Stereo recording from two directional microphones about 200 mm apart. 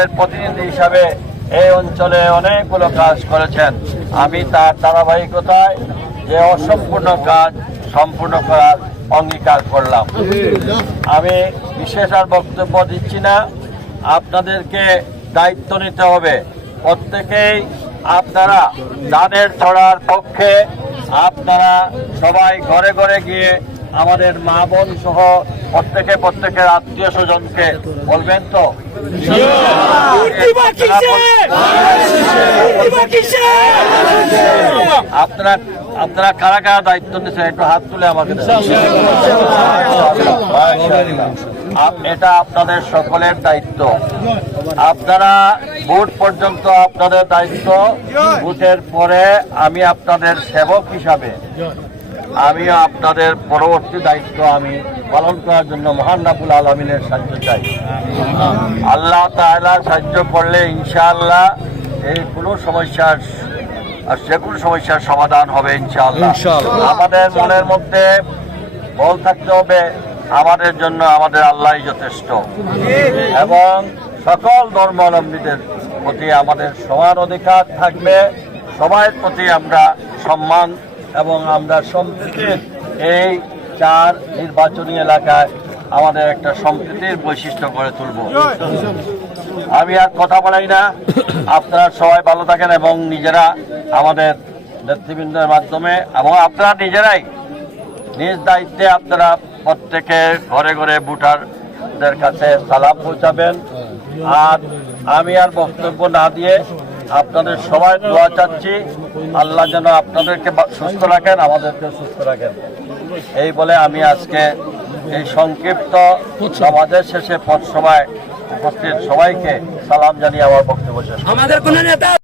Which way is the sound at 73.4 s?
10° right (ahead or behind).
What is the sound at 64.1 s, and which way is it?
A man's voice, centre (ahead or behind).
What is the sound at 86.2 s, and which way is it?
A man's voice, centre (ahead or behind).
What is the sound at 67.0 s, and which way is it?
Speech, 15° right (ahead or behind).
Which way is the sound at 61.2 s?
20° right (ahead or behind).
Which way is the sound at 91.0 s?
55° left (ahead or behind).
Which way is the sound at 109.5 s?
5° right (ahead or behind).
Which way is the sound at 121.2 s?
45° right (ahead or behind).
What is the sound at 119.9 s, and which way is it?
A man's voice, 15° right (ahead or behind).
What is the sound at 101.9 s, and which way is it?
A man's voice, 5° right (ahead or behind).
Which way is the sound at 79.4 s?
5° left (ahead or behind).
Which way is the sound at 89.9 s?
Centre (ahead or behind).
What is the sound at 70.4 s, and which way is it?
A man's voice, centre (ahead or behind).